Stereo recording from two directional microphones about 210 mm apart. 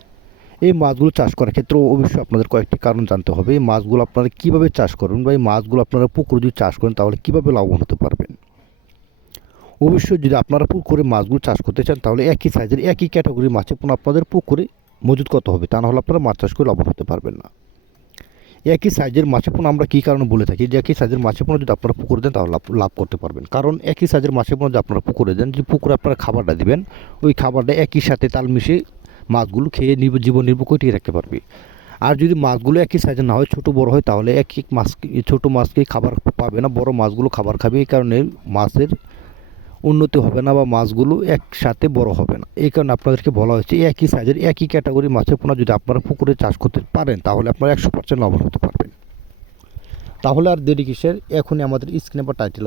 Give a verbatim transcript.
এই মাছগুলো চাষ করার ক্ষেত্রে অবশ্যই আপনাদের কয়েকটি কারণ জানতে হবে। এই মাছগুলো আপনারা কীভাবে চাষ করবেন বা এই মাছগুলো আপনারা পুকুরে যদি চাষ করেন তাহলে কীভাবে লাভবান হতে পারবেন। অবশ্যই যদি আপনারা পুকুরে মাছগুলো চাষ করতে চান তাহলে একই সাইজের একই ক্যাটাগরির মাছের পোনা আপনাদের পুকুরে মজুত করতে হবে, তা না হলে আপনারা মাছ চাষ করে লাভবান হতে পারবেন না। একই সাইজের মাছের পোনা আমরা কী কারণে বলে থাকি যে একই সাইজের মাছের পোনা যদি আপনারা পুকুরে দেন তাহলে লাভ করতে পারবেন। কারণ একই সাইজের মাছের পোনা যদি আপনারা পুকুরে দেন, যে পুকুরে আপনারা খাবারটা দিবেন ওই খাবারটা একই সাথে তাল মিশিয়ে মাছগুলো খেয়ে জীবন নির্বাহ করে টিকে রাখতে পারবে। আর যদি মাছগুলো একই সাইজের না হয়, ছোটো বড় হয়, তাহলে এক এক মাছ ছোটো মাছকে খাবার পাবে না, বড় মাছগুলো খাবার খাবে। এই কারণে মাছের উন্নতি হবে না বা মাছগুলো একসাথে বড় হবে না। এই কারণে আপনাদেরকে বলা হয়েছে একই সাইজের একই ক্যাটাগরি মাছের পোনা যদি আপনারা পুকুরে চাষ করতে পারেন তাহলে আপনারা একশো পার্সেন্ট লাভবান হতে পারবেন। তাহলে আর দেরি কিসের, এখনই আমাদের স্ক্রিনে বা টাইটেল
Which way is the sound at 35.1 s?
40° right (ahead or behind).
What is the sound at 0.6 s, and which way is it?
Speech, 40° right (ahead or behind).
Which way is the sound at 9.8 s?
45° right (ahead or behind).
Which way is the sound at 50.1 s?
30° right (ahead or behind).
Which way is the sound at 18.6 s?
40° right (ahead or behind).